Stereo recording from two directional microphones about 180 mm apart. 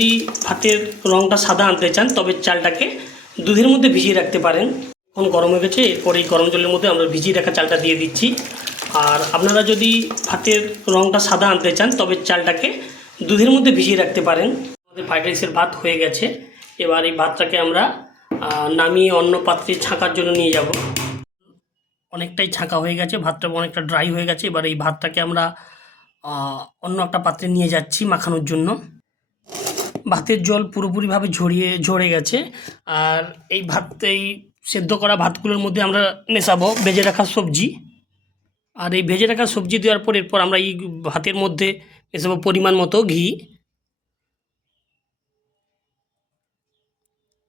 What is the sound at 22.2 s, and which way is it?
Speech, 15° left (ahead or behind).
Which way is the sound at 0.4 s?
5° left (ahead or behind).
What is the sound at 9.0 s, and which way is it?
Speech, 10° left (ahead or behind).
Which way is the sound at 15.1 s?
5° left (ahead or behind).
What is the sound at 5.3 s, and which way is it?
Speech, 5° left (ahead or behind).